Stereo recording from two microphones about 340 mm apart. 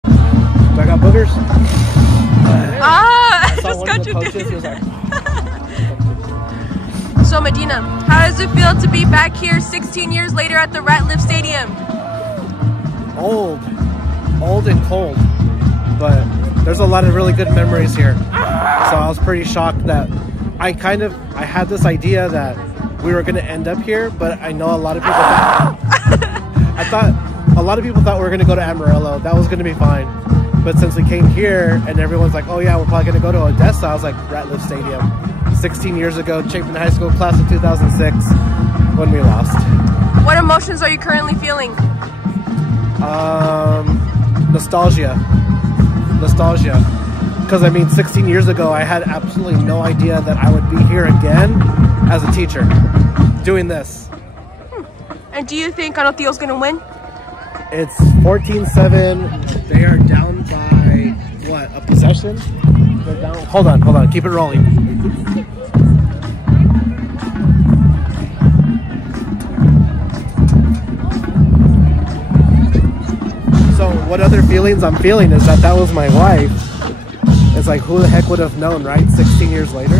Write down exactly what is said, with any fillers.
Do I got boogers? Uh, ah, I just got you doing So Medina, how does it feel to be back here sixteen years later at the Ratliff Stadium? Old, old and cold, but there's a lot of really good memories here. So I was pretty shocked that I kind of, I had this idea that we were going to end up here, but I know a lot of people thought, I thought a lot of people thought we were going to go to Amarillo. That was going to be fine. But since we came here and everyone's like, oh yeah, we're probably going to go to Odessa, I was like, Ratliff Stadium. sixteen years ago, Chapin High School, class of two thousand six, when we lost. What emotions are you currently feeling? Um, nostalgia. Nostalgia. Because I mean, sixteen years ago, I had absolutely no idea that I would be here again as a teacher, doing this. Hmm. And do you think Onotillo's going to win? It's fourteen seven. They are down by, what, a possession? They're down. Hold on, hold on. Keep it rolling. So what other feelings I'm feeling is that that was my wife. It's like, who the heck would have known, right? sixteen years later.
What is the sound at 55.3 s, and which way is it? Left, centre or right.
Speech, centre.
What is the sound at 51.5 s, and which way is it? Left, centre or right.
Speech, centre.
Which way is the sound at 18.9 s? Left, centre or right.
Centre.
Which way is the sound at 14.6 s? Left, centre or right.
Centre.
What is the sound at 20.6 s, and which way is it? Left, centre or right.
Speech, centre.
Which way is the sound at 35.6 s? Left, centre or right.
Centre.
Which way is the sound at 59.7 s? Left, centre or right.
Left.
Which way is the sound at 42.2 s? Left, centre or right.
Centre.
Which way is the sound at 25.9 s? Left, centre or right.
Centre.